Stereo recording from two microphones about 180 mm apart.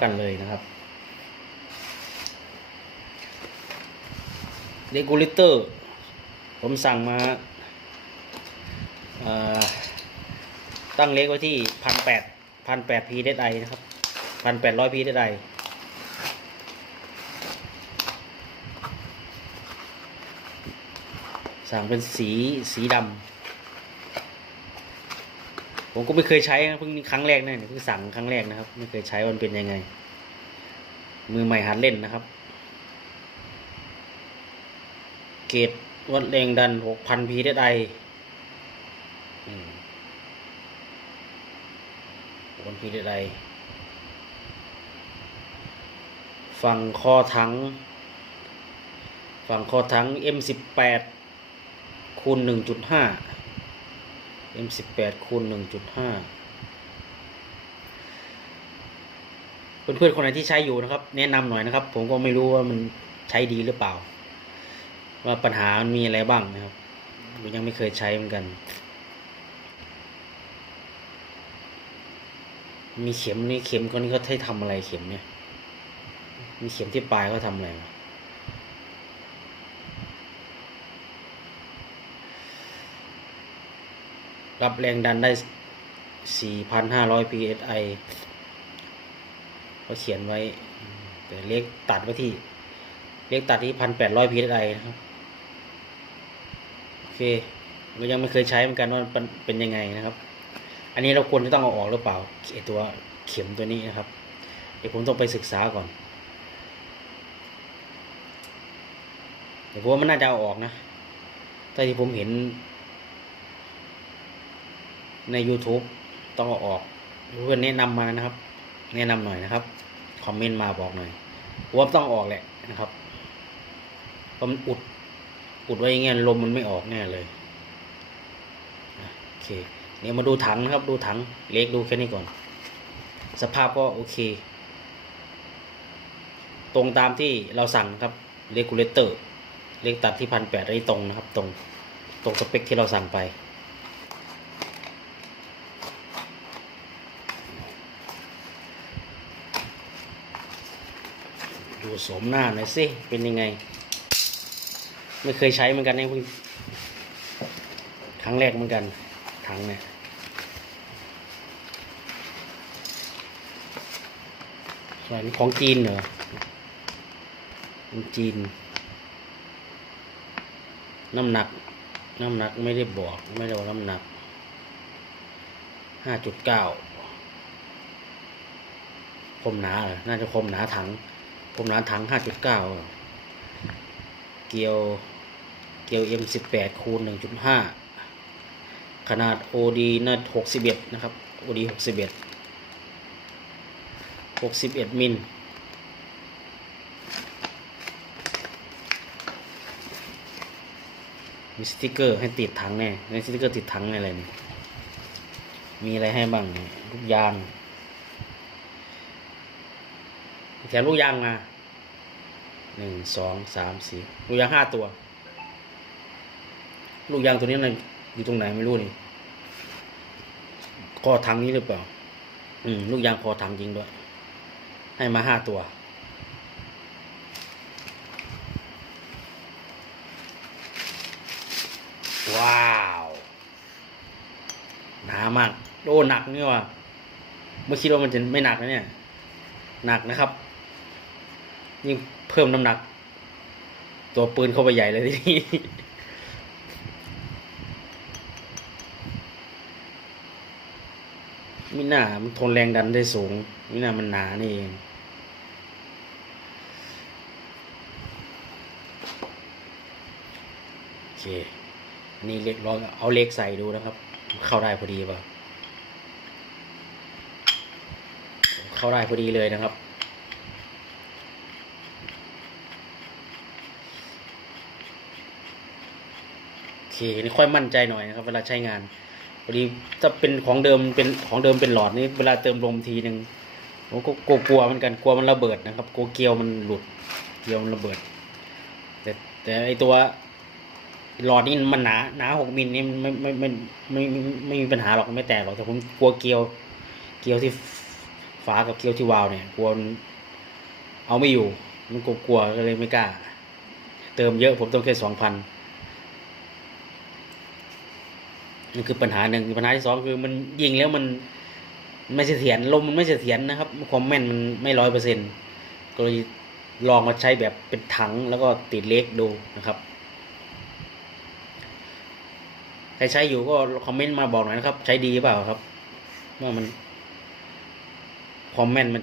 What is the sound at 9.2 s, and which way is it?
Speech, 40° right (ahead or behind).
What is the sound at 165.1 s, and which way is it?
Speech, 50° right (ahead or behind).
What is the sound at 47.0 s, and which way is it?
Speech, 40° right (ahead or behind).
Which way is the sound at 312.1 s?
40° right (ahead or behind).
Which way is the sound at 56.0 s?
40° right (ahead or behind).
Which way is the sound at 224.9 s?
40° right (ahead or behind).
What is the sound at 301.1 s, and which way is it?
Speech, 35° right (ahead or behind).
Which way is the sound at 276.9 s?
45° right (ahead or behind).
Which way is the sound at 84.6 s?
40° right (ahead or behind).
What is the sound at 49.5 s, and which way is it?
Speech, 35° right (ahead or behind).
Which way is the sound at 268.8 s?
35° right (ahead or behind).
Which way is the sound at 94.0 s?
40° right (ahead or behind).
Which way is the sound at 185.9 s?
45° right (ahead or behind).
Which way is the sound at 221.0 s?
55° right (ahead or behind).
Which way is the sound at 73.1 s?
40° right (ahead or behind).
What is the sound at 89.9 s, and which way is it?
Speech, 40° right (ahead or behind).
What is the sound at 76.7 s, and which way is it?
Speech, 40° right (ahead or behind).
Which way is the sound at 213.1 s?
45° right (ahead or behind).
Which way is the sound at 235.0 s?
50° right (ahead or behind).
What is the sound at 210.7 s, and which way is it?
Speech, 45° right (ahead or behind).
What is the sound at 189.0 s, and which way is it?
Speech, 45° right (ahead or behind).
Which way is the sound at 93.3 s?
40° right (ahead or behind).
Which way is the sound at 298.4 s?
40° right (ahead or behind).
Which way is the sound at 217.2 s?
45° right (ahead or behind).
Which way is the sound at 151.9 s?
45° right (ahead or behind).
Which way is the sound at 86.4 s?
45° right (ahead or behind).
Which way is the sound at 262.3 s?
40° right (ahead or behind).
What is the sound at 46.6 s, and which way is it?
Speech, 40° right (ahead or behind).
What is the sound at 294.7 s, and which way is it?
Speech, 40° right (ahead or behind).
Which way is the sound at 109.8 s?
35° right (ahead or behind).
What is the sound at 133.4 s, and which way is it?
Speech, 45° right (ahead or behind).